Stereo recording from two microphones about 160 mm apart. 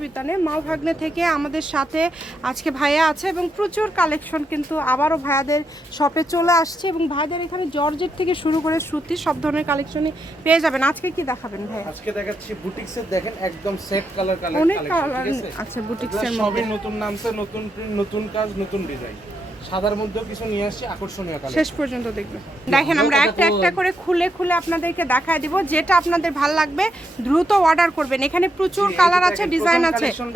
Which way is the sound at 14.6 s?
10° left (ahead or behind).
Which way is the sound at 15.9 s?
Centre (ahead or behind).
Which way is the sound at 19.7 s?
30° left (ahead or behind).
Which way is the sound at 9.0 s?
Centre (ahead or behind).